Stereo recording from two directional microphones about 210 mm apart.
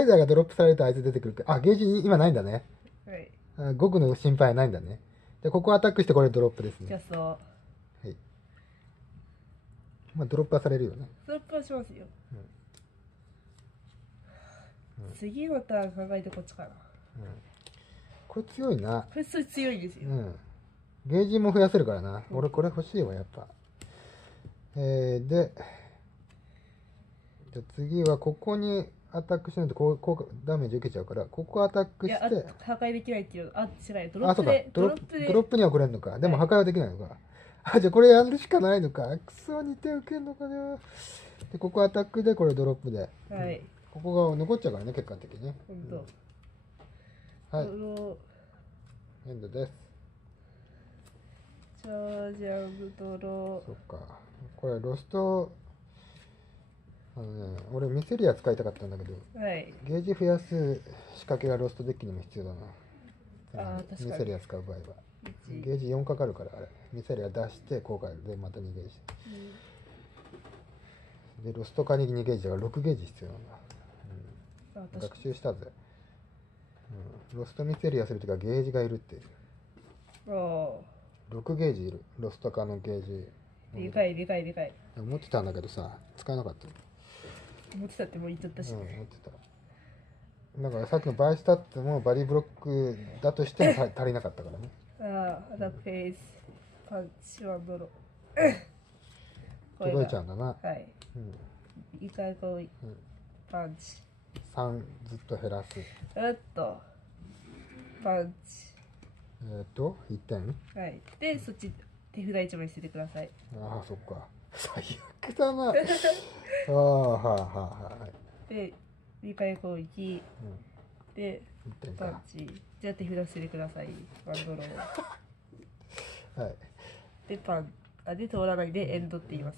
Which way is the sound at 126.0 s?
20° left (ahead or behind).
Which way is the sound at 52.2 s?
45° right (ahead or behind).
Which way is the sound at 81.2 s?
15° left (ahead or behind).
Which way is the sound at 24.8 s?
15° left (ahead or behind).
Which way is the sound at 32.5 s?
45° right (ahead or behind).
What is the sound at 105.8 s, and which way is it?
Speech, 45° right (ahead or behind).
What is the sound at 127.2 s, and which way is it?
A woman's voice, 40° right (ahead or behind).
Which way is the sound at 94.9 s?
45° right (ahead or behind).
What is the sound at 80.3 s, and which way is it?
A woman's voice, 45° right (ahead or behind).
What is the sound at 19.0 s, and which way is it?
Speech, 45° right (ahead or behind).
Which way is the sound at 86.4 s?
20° left (ahead or behind).